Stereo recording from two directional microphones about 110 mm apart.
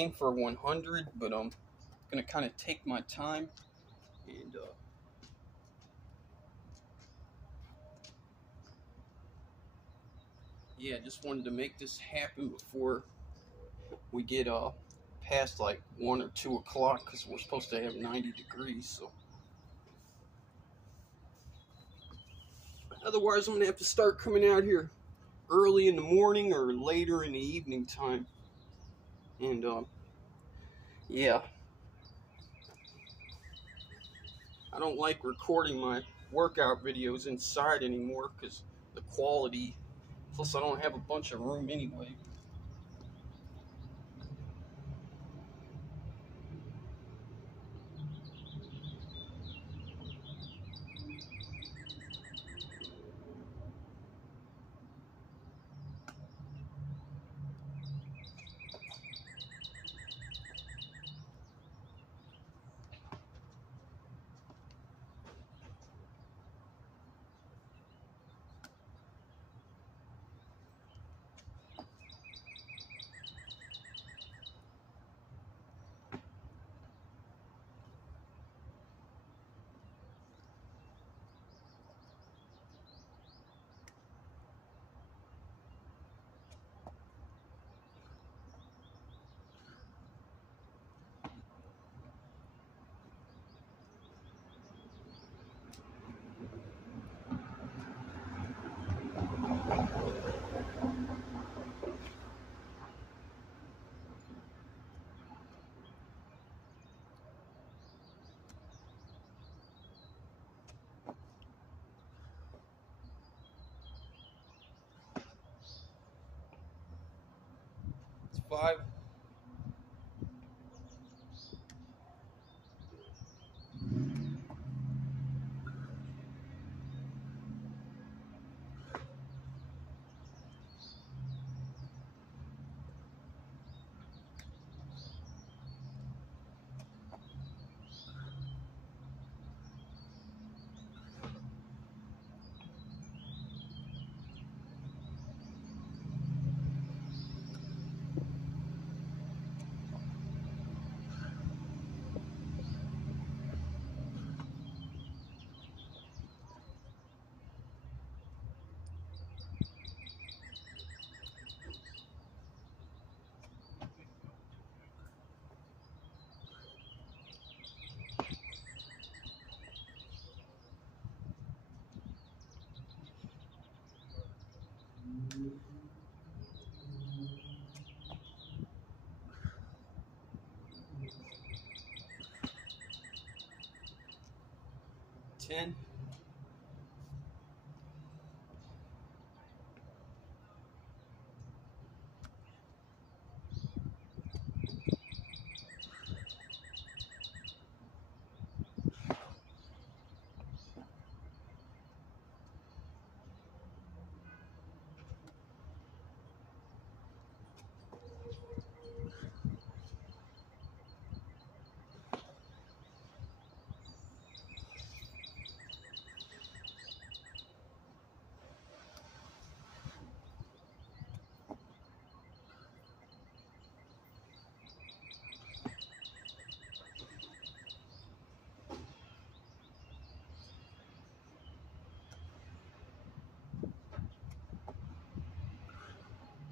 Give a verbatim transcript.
for one hundred, but I'm gonna kind of take my time and uh, yeah, just wanted to make this happen before we get uh past like one or two o'clock, because we're supposed to have ninety degrees. So otherwise, I'm gonna have to start coming out here early in the morning or later in the evening time. And um, yeah, I don't like recording my workout videos inside anymore because the quality, plus I don't have a bunch of room anyway. Five. Ten.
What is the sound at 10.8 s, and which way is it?
Speech, centre (ahead or behind).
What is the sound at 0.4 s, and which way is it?
Speech, 25° left (ahead or behind).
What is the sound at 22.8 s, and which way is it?
A man's voice, 20° left (ahead or behind).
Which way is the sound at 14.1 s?
30° left (ahead or behind).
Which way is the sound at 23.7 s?
20° left (ahead or behind).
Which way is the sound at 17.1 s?
30° left (ahead or behind).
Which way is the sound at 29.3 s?
20° left (ahead or behind).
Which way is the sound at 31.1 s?
20° left (ahead or behind).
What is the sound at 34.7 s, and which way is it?
Speech, 20° left (ahead or behind).